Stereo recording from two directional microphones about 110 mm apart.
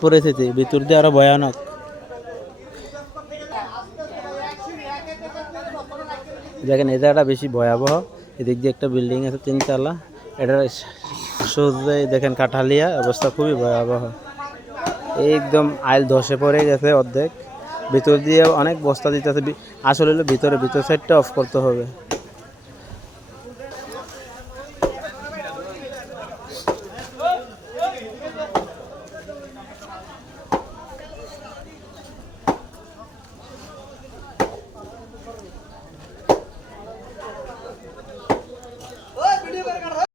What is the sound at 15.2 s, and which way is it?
Speech, 10° left (ahead or behind).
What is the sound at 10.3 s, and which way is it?
Speech, 5° right (ahead or behind).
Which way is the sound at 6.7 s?
15° left (ahead or behind).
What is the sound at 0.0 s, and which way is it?
A man's voice, 40° left (ahead or behind).